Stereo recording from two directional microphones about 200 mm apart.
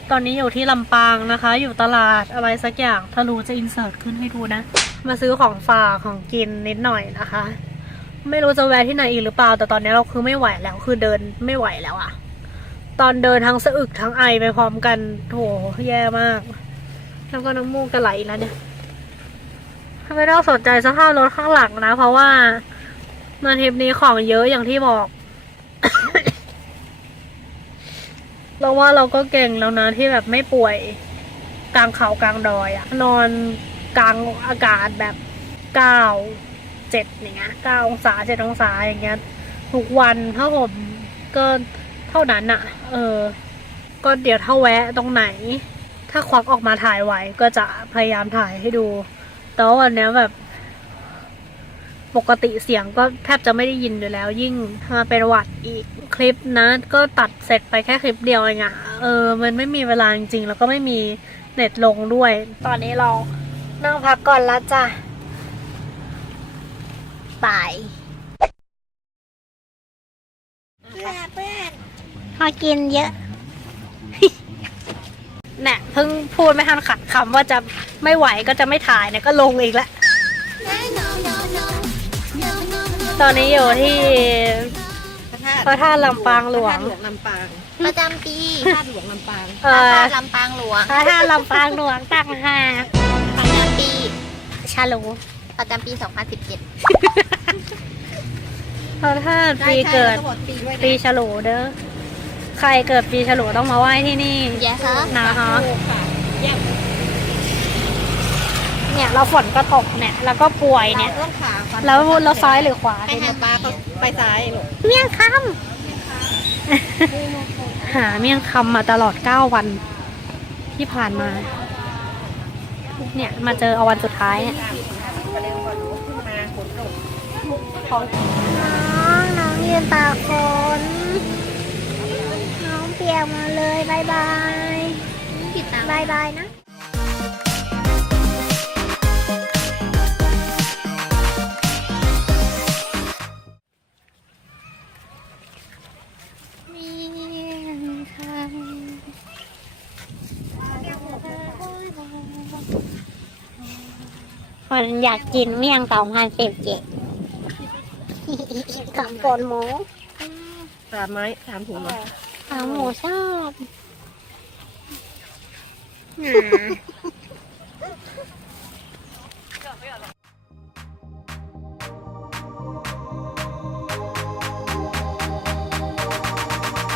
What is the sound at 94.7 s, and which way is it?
Speech, centre (ahead or behind).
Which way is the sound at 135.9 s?
5° right (ahead or behind).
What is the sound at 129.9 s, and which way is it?
Speech, centre (ahead or behind).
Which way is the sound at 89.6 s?
Centre (ahead or behind).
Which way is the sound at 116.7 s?
10° right (ahead or behind).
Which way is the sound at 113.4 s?
25° left (ahead or behind).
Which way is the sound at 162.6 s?
5° right (ahead or behind).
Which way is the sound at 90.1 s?
20° right (ahead or behind).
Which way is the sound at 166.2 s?
45° right (ahead or behind).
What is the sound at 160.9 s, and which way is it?
Speech, 5° left (ahead or behind).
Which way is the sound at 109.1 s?
15° left (ahead or behind).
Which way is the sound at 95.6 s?
15° right (ahead or behind).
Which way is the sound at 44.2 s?
10° right (ahead or behind).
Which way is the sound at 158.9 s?
15° right (ahead or behind).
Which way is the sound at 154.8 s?
25° right (ahead or behind).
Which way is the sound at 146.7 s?
50° right (ahead or behind).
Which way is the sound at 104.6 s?
20° right (ahead or behind).